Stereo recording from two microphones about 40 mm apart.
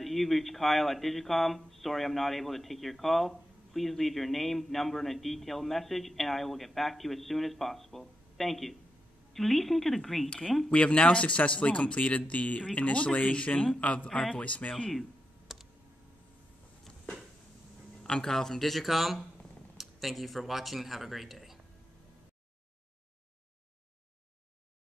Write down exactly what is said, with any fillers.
You've reached Kyle at Digicom. Sorry I'm not able to take your call. Please leave your name, number, and a detailed message, and I will get back to you as soon as possible. Thank you. To listen to the greeting, we have now successfully one. completed the initialization the of our voicemail. Two. I'm Kyle from Digicom. Thank you for watching and have a great day.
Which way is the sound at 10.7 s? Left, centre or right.
Left.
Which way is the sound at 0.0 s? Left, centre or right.
Centre.